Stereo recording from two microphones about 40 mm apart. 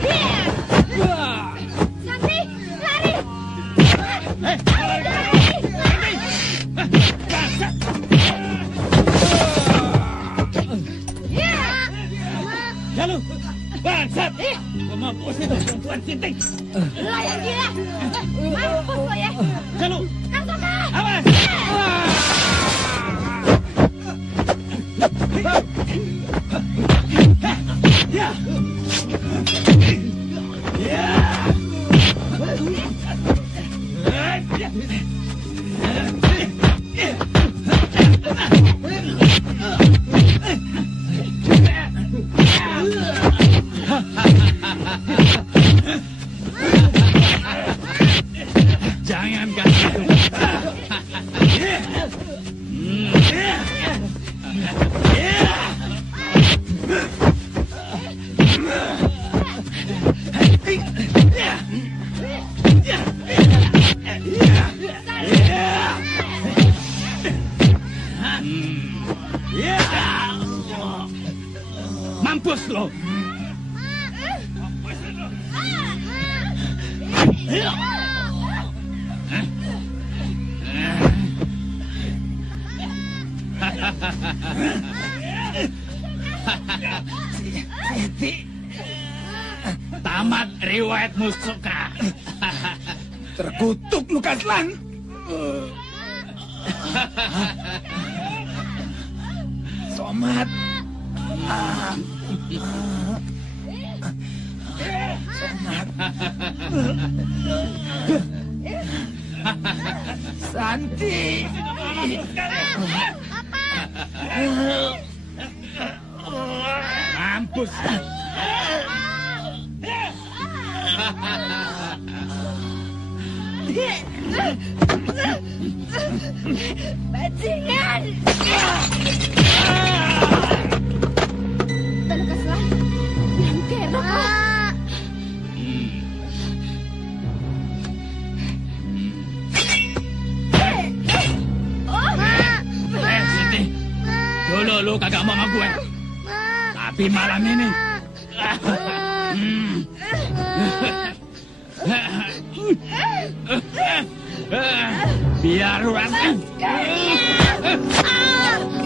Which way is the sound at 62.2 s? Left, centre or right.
Right.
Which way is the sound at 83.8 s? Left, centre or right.
Right.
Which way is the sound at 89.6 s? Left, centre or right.
Right.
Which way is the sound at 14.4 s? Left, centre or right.
Right.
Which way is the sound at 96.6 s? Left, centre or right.
Right.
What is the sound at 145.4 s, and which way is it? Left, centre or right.
Speech, right.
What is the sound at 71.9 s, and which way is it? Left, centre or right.
Vehicle, right.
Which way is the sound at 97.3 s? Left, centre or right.
Right.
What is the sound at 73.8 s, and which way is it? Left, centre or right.
Music, right.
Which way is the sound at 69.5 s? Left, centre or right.
Right.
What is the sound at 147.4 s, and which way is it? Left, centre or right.
Speech, right.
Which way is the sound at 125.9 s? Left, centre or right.
Centre.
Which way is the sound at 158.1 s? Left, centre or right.
Right.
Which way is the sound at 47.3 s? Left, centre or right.
Centre.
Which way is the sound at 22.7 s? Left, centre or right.
Centre.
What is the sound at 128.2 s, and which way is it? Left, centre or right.
Music, right.